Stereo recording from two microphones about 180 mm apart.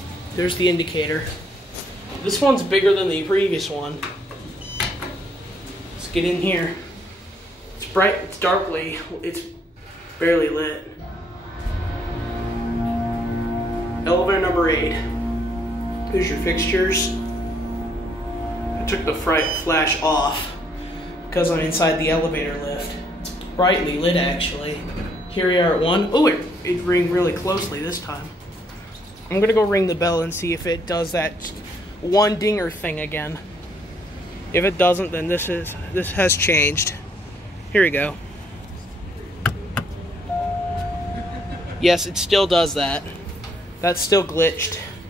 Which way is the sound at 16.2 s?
15° left (ahead or behind).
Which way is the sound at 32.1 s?
20° left (ahead or behind).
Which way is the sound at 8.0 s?
10° left (ahead or behind).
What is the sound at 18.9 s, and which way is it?
Speech, 15° left (ahead or behind).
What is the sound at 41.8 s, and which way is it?
Speech, centre (ahead or behind).